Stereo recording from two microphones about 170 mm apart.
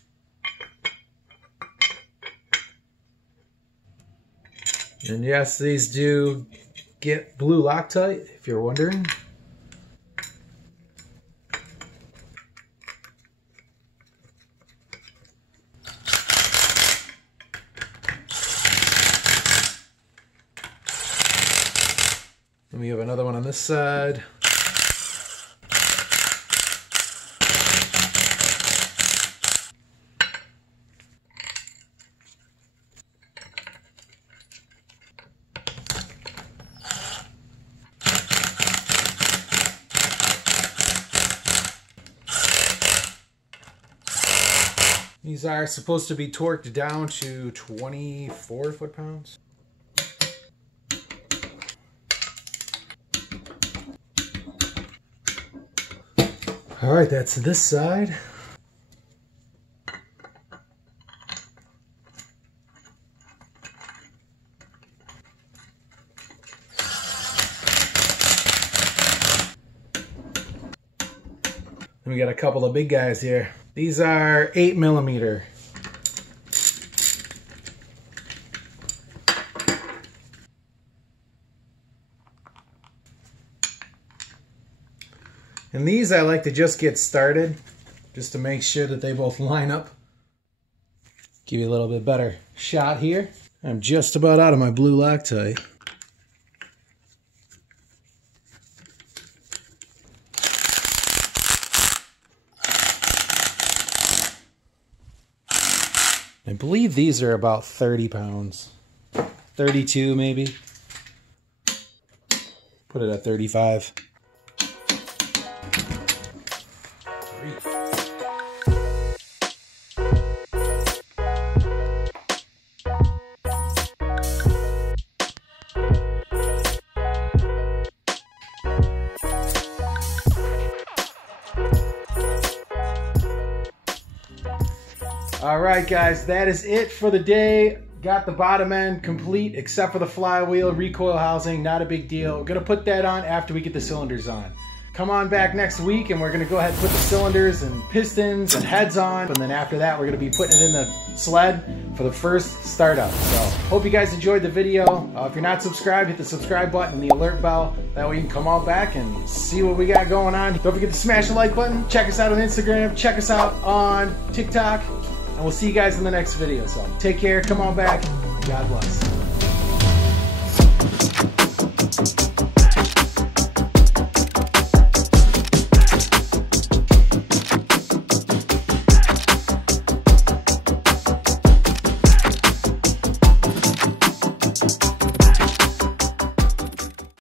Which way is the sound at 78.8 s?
25° left (ahead or behind).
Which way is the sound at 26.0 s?
Centre (ahead or behind).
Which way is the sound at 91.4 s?
25° right (ahead or behind).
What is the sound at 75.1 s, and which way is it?
Speech, 25° left (ahead or behind).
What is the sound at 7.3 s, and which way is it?
Cutlery, 10° left (ahead or behind).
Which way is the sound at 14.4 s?
15° left (ahead or behind).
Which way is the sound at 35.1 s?
10° right (ahead or behind).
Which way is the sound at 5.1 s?
10° right (ahead or behind).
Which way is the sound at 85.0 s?
15° right (ahead or behind).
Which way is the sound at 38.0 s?
Centre (ahead or behind).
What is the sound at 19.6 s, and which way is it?
Tools, centre (ahead or behind).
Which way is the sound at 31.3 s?
10° right (ahead or behind).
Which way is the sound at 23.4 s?
Centre (ahead or behind).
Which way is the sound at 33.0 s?
10° right (ahead or behind).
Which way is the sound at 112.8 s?
25° right (ahead or behind).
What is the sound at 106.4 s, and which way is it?
Speech, 40° right (ahead or behind).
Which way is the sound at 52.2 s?
10° left (ahead or behind).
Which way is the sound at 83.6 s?
15° right (ahead or behind).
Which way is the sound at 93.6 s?
40° right (ahead or behind).